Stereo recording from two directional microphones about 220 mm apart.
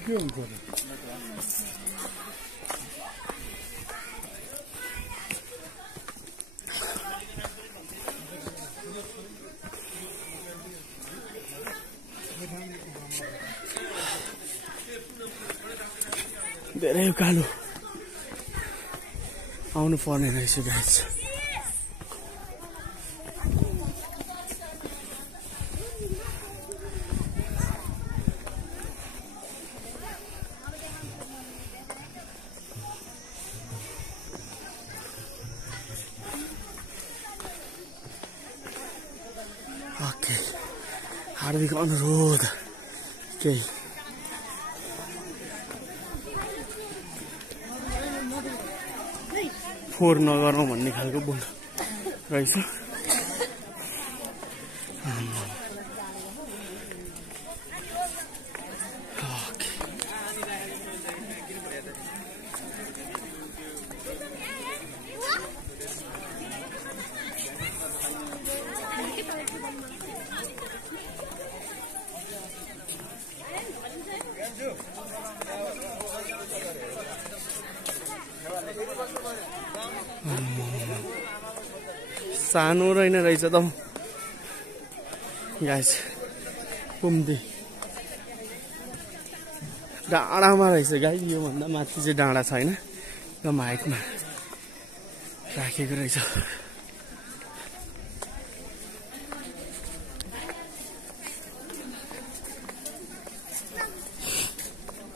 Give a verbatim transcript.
Çıkıyor mu tabii? धेरै उकालो आउनु पर्ने रहेछ गाइस। ओके, हार्दिक अनुरोध के फोहोर नगरौँ भन्ने खालको बोल रहेछ। सानो रहेन रहेछ त गाइस, कुम्दी डाँडामा रहेछ गाइस। यो भन्दा माथि चाहिँ डाँडा छैन, एकदम हाइटमा राखेको रहेछ।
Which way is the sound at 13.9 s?
Centre (ahead or behind).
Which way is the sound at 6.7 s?
15° left (ahead or behind).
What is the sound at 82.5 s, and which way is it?
Speech, 5° right (ahead or behind).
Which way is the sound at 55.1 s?
Centre (ahead or behind).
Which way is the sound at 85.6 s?
Centre (ahead or behind).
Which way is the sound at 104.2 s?
25° left (ahead or behind).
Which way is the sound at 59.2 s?
Centre (ahead or behind).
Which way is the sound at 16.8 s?
10° left (ahead or behind).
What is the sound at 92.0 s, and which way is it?
Speech, 15° right (ahead or behind).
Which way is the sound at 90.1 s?
10° right (ahead or behind).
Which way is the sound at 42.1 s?
15° right (ahead or behind).